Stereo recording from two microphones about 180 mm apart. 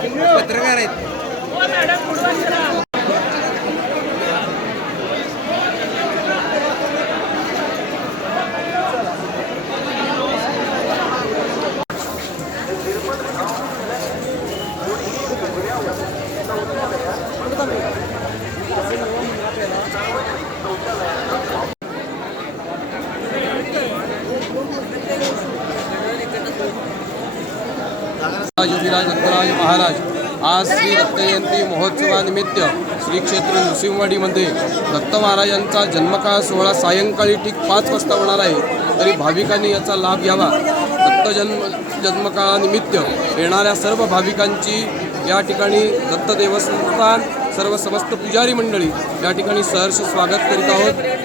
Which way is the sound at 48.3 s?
10° right (ahead or behind).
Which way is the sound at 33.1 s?
5° right (ahead or behind).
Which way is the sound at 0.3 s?
65° right (ahead or behind).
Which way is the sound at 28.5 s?
5° left (ahead or behind).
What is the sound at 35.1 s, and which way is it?
A man's voice, centre (ahead or behind).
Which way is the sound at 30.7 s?
65° right (ahead or behind).